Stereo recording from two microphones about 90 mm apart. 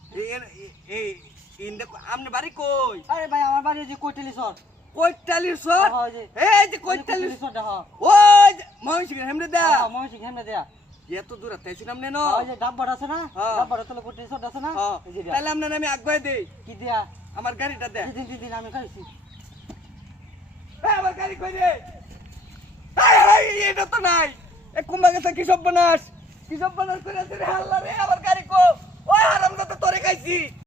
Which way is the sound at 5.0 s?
20° left (ahead or behind).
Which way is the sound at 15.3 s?
15° left (ahead or behind).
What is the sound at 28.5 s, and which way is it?
A man's voice, 15° left (ahead or behind).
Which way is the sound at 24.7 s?
20° left (ahead or behind).